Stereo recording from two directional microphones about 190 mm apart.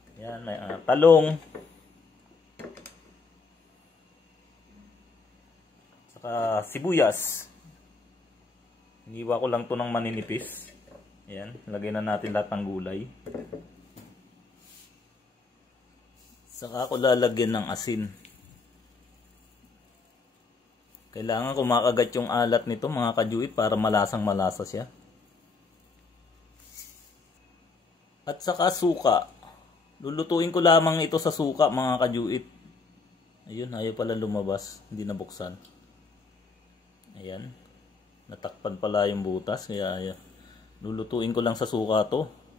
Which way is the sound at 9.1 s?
10° left (ahead or behind).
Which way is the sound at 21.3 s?
15° left (ahead or behind).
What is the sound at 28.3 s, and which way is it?
A man's voice, 20° left (ahead or behind).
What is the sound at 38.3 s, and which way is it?
A man's voice, 20° left (ahead or behind).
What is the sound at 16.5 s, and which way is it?
Speech, 20° left (ahead or behind).